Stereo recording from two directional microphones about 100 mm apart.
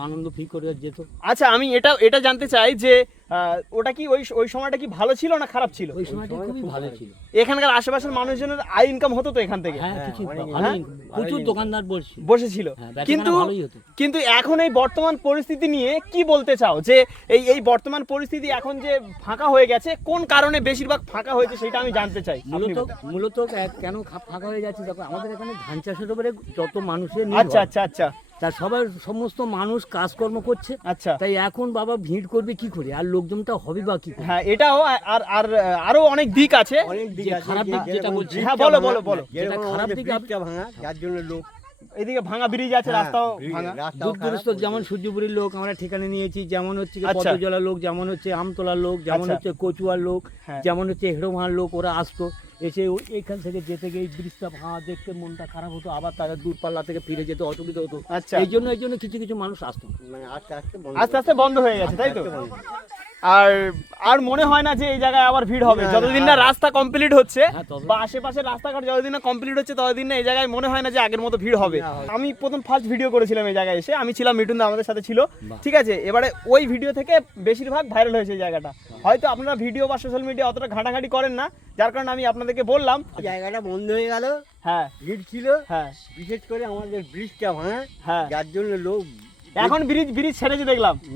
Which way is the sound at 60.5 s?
5° left (ahead or behind).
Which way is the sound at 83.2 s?
30° left (ahead or behind).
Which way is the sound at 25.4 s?
20° left (ahead or behind).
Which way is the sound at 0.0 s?
50° left (ahead or behind).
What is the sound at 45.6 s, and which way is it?
Speech, 35° left (ahead or behind).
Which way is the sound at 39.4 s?
45° left (ahead or behind).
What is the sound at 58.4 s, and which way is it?
Speech, 45° left (ahead or behind).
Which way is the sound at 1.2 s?
5° left (ahead or behind).